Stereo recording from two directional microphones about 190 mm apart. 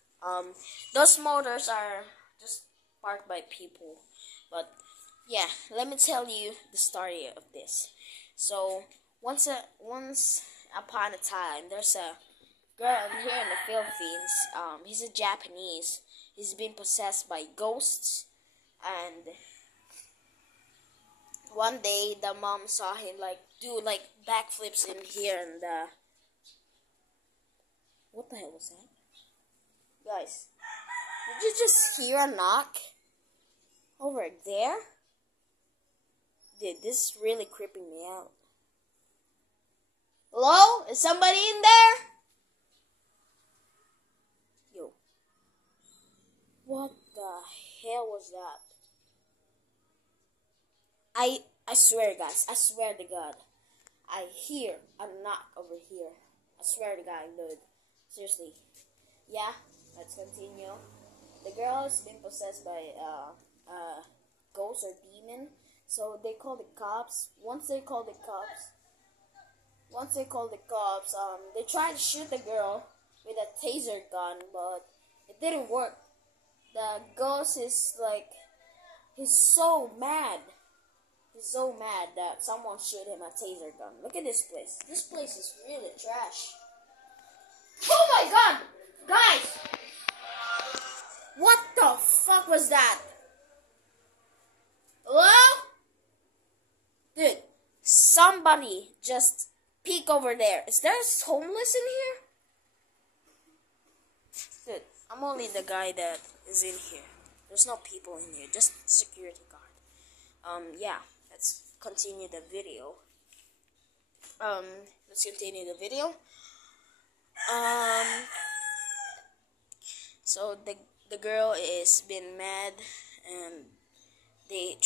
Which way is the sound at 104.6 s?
15° right (ahead or behind).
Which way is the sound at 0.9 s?
5° right (ahead or behind).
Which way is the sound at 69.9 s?
25° right (ahead or behind).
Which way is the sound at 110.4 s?
10° right (ahead or behind).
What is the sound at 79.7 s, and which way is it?
Speech, 35° right (ahead or behind).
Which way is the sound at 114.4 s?
5° right (ahead or behind).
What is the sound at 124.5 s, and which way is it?
Speech, 5° right (ahead or behind).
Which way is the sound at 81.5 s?
35° right (ahead or behind).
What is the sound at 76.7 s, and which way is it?
Speech, 20° right (ahead or behind).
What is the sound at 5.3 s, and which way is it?
A woman's voice, 15° right (ahead or behind).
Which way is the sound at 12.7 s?
20° right (ahead or behind).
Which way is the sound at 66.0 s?
20° right (ahead or behind).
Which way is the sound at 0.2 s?
10° left (ahead or behind).